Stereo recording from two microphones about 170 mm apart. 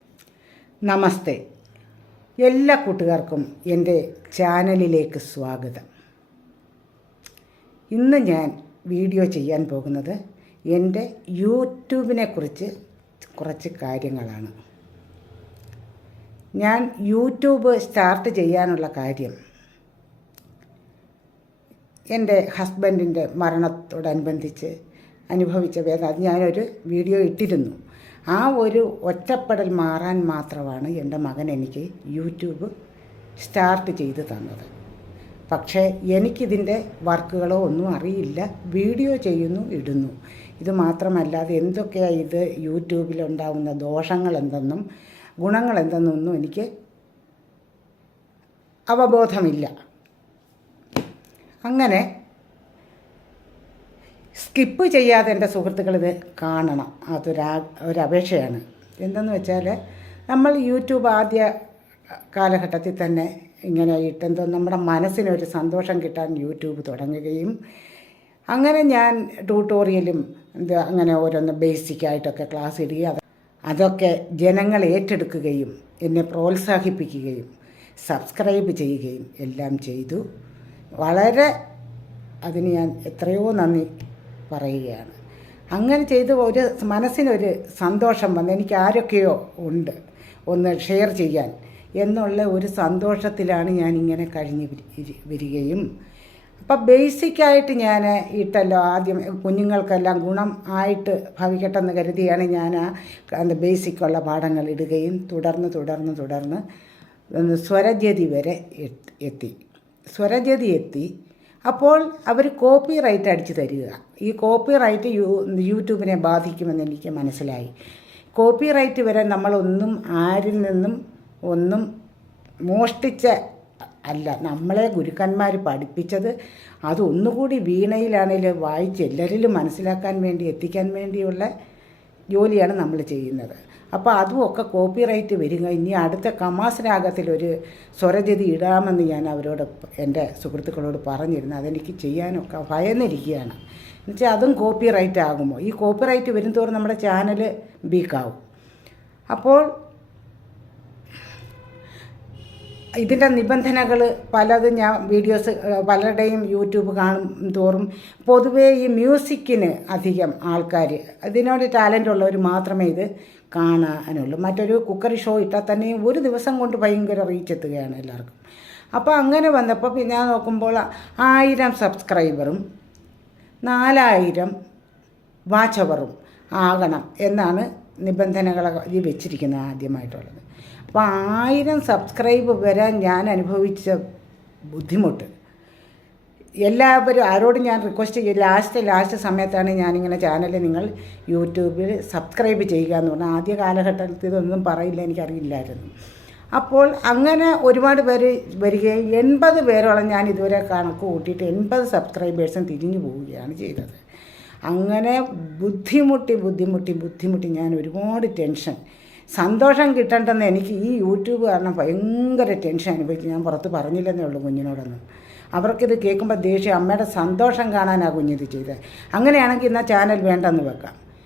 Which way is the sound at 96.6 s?
10° right (ahead or behind).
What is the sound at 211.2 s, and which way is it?
A woman's voice, 15° right (ahead or behind).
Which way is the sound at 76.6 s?
15° right (ahead or behind).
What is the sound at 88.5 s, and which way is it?
Speech, 10° right (ahead or behind).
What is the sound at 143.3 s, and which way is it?
Speech, 40° left (ahead or behind).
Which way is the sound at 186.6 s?
10° right (ahead or behind).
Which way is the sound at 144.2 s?
15° right (ahead or behind).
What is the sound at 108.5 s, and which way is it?
Speech, 40° left (ahead or behind).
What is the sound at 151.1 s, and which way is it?
Music, 15° right (ahead or behind).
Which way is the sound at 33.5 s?
15° right (ahead or behind).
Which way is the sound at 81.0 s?
10° right (ahead or behind).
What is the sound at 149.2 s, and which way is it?
A woman's voice, 10° right (ahead or behind).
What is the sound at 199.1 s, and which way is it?
A woman's voice, 15° right (ahead or behind).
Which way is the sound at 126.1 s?
15° right (ahead or behind).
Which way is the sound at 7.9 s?
15° right (ahead or behind).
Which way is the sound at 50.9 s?
20° left (ahead or behind).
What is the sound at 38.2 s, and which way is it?
Speech, 10° right (ahead or behind).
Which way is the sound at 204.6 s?
10° right (ahead or behind).